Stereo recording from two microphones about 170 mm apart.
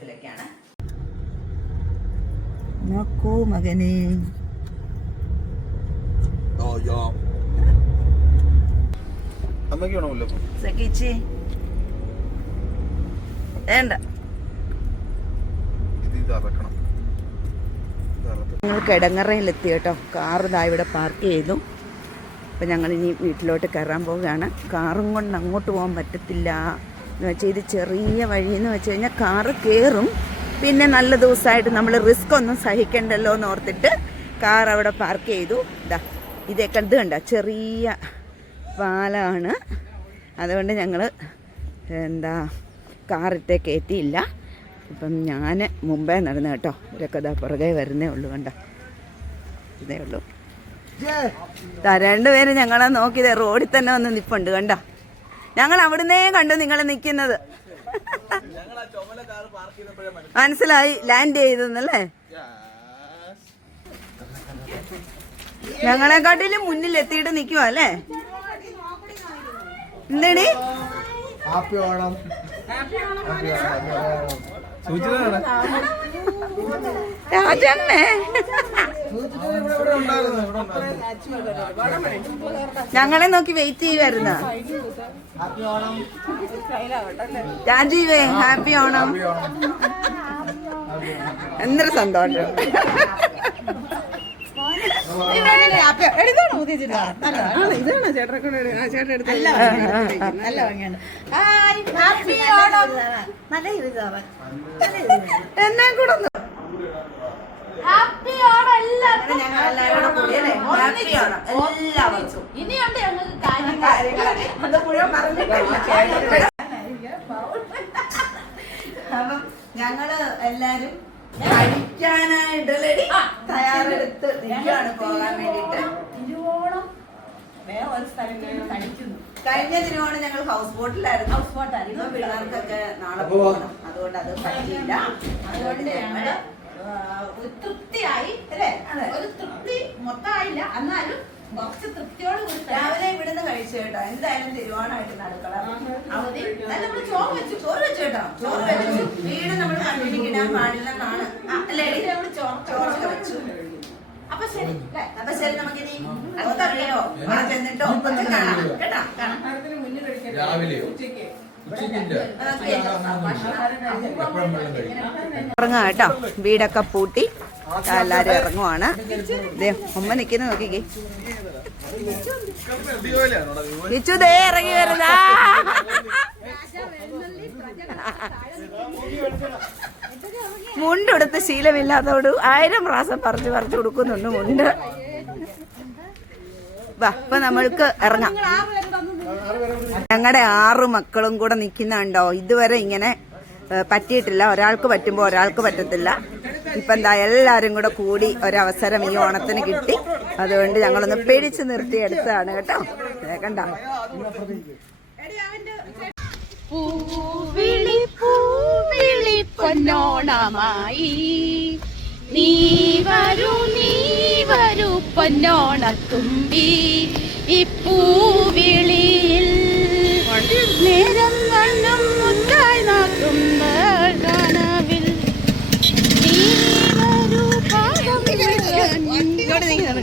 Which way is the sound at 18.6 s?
15° left (ahead or behind).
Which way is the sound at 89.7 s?
50° right (ahead or behind).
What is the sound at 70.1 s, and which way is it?
A woman's voice, 15° left (ahead or behind).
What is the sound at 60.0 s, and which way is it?
Speech, 15° left (ahead or behind).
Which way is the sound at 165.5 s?
10° left (ahead or behind).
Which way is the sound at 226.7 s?
10° right (ahead or behind).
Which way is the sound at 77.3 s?
Centre (ahead or behind).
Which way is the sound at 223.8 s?
5° right (ahead or behind).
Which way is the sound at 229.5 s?
20° left (ahead or behind).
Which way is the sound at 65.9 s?
15° left (ahead or behind).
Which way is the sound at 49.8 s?
5° left (ahead or behind).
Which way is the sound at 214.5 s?
10° right (ahead or behind).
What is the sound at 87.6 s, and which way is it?
A woman's voice, 15° left (ahead or behind).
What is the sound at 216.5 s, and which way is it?
Child singing, 5° right (ahead or behind).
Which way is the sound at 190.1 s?
15° left (ahead or behind).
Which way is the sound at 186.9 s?
10° left (ahead or behind).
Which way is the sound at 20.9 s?
40° left (ahead or behind).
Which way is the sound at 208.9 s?
Centre (ahead or behind).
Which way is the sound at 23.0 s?
15° left (ahead or behind).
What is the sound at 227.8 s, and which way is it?
Music, 5° right (ahead or behind).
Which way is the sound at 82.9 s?
10° left (ahead or behind).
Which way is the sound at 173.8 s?
15° left (ahead or behind).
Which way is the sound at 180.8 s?
10° left (ahead or behind).